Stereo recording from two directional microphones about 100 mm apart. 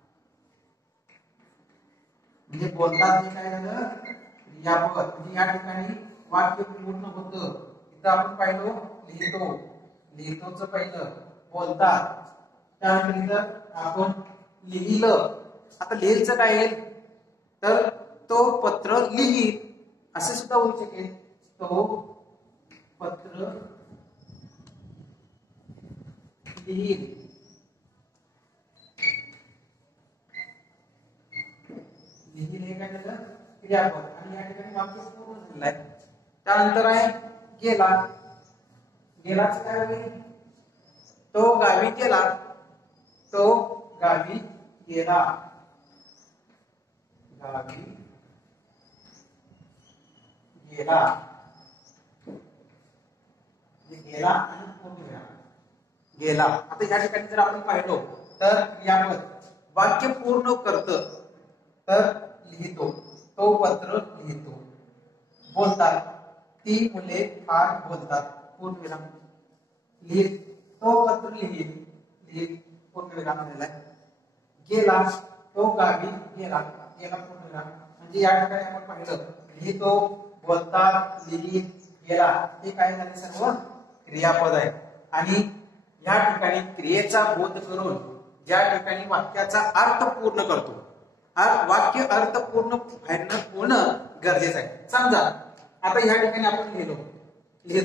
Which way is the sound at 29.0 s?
30° left (ahead or behind).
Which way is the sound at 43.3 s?
30° left (ahead or behind).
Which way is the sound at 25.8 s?
30° left (ahead or behind).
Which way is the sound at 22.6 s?
30° left (ahead or behind).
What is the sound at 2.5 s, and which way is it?
A man's voice, 30° left (ahead or behind).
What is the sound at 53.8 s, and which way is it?
A man's voice, 30° left (ahead or behind).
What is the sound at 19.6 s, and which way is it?
A man's voice, 30° left (ahead or behind).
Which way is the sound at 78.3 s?
30° left (ahead or behind).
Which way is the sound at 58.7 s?
30° left (ahead or behind).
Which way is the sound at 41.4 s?
30° left (ahead or behind).